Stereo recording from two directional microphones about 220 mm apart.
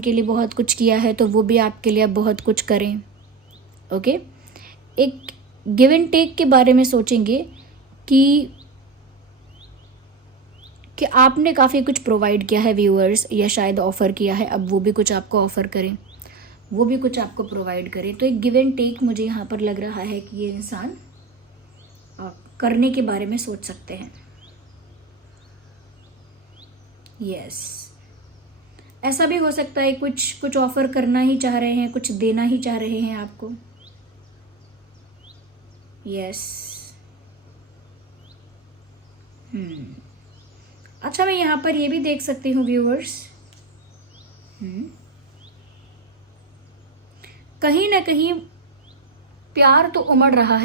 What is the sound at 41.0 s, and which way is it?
A woman's voice, 45° right (ahead or behind).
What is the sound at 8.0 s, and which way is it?
Speech, 40° right (ahead or behind).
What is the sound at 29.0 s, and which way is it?
A woman's voice, 45° right (ahead or behind).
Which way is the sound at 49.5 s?
45° right (ahead or behind).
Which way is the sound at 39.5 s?
45° right (ahead or behind).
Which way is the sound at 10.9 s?
40° right (ahead or behind).